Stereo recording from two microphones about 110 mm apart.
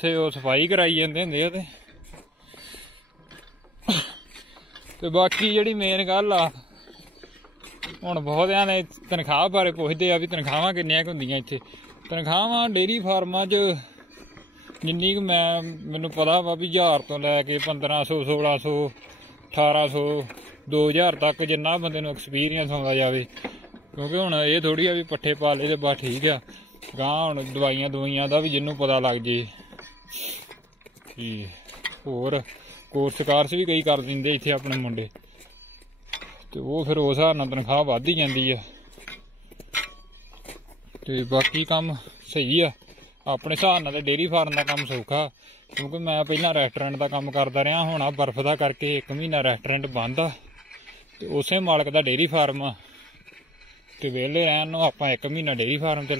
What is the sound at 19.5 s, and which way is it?
Speech, 80° right.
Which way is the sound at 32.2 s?
90° right.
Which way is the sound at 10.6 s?
55° right (ahead or behind).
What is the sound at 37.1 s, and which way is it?
Speech, 85° right.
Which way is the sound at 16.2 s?
70° right (ahead or behind).